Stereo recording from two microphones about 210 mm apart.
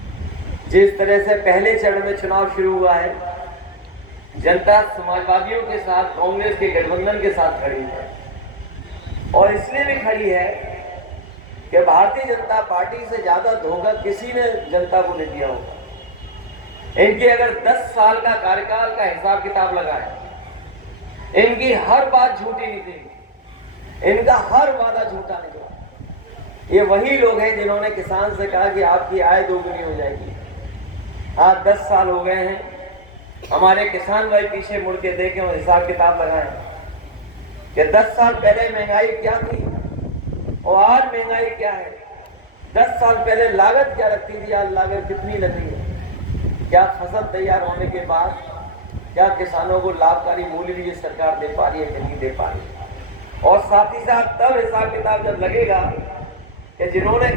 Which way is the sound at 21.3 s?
45° right (ahead or behind).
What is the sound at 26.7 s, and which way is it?
A man's voice, 40° right (ahead or behind).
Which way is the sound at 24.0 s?
35° right (ahead or behind).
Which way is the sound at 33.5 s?
45° right (ahead or behind).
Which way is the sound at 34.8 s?
35° right (ahead or behind).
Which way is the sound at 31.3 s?
40° right (ahead or behind).